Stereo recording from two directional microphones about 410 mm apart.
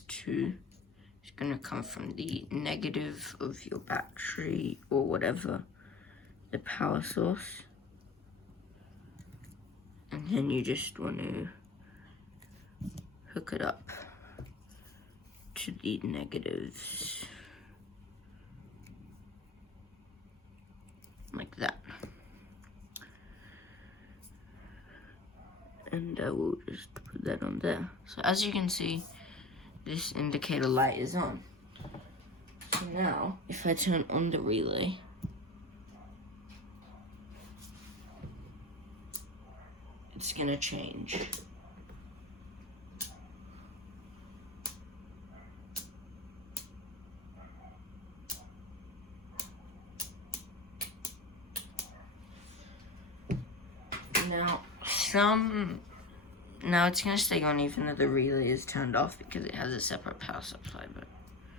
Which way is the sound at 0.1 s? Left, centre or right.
Centre.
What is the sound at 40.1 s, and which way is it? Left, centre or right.
Speech, centre.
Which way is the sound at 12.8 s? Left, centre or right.
Centre.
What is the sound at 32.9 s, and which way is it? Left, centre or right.
Speech, centre.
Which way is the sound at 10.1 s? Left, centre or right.
Centre.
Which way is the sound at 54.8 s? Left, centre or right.
Centre.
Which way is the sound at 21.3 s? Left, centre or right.
Centre.